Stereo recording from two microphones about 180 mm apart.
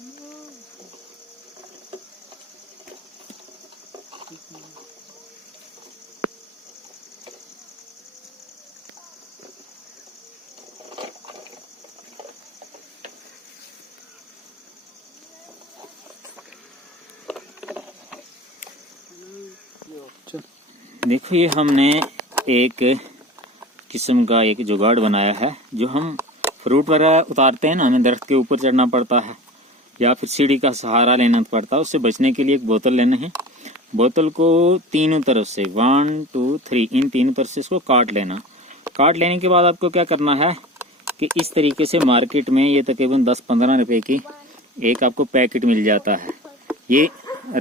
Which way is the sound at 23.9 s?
35° right (ahead or behind).